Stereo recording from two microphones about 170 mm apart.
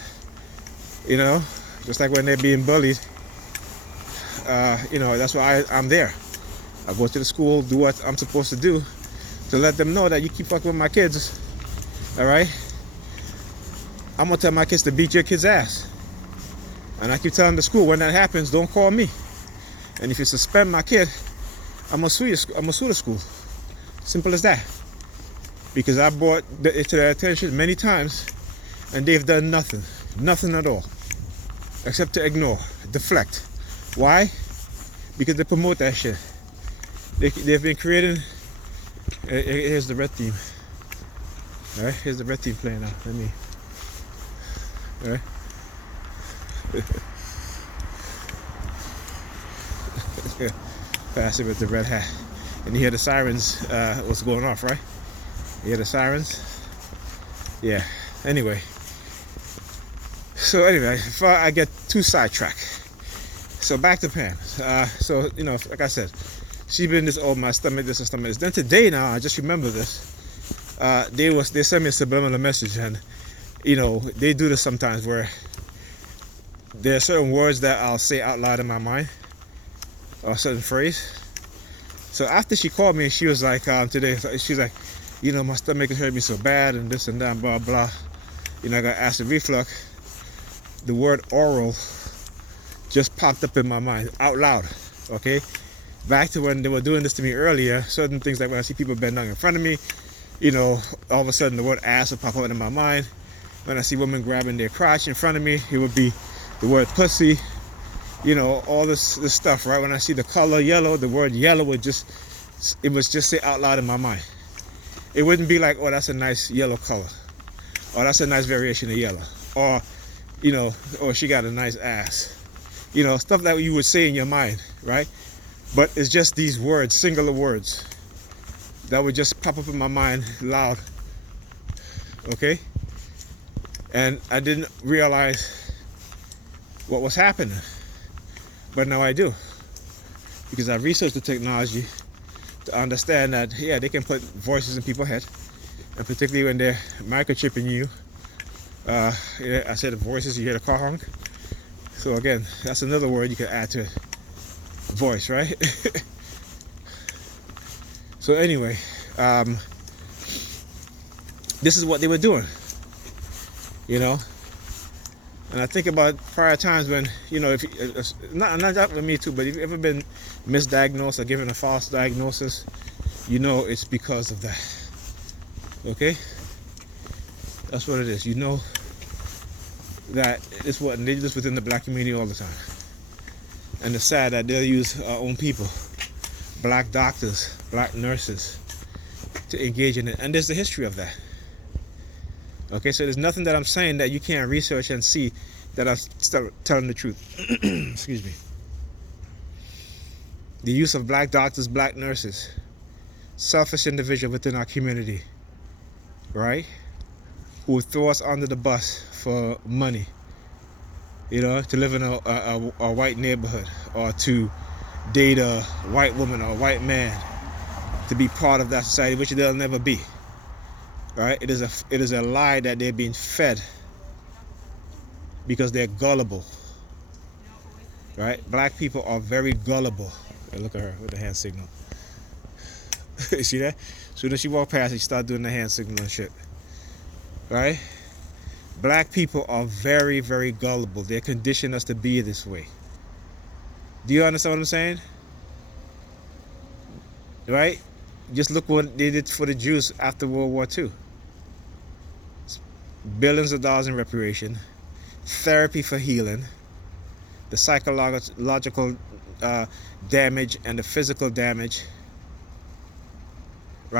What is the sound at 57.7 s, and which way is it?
Speech, 90° right.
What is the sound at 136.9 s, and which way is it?
Speech, 90° right.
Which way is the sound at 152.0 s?
90° right.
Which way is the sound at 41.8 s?
90° right.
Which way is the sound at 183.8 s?
90° right.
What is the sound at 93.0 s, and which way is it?
Speech, 90° right.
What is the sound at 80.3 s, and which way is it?
Speech, 90° right.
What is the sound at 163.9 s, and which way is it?
Speech, 90° right.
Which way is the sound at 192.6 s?
90° right.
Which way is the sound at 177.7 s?
90° right.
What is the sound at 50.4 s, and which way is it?
Speech, 90° right.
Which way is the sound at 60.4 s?
90° right.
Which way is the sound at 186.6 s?
90° right.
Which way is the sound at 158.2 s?
90° right.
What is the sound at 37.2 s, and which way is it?
Speech, 90° right.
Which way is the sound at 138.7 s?
90° right.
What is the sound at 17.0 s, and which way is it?
Speech, 90° right.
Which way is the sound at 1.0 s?
90° right.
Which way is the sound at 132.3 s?
90° right.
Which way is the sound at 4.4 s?
90° right.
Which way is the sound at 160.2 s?
90° right.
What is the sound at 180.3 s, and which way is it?
Speech, 90° right.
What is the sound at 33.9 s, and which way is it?
Speech, 90° right.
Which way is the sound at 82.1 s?
90° right.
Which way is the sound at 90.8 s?
90° right.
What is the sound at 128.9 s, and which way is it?
Speech, 90° right.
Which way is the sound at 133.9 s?
90° right.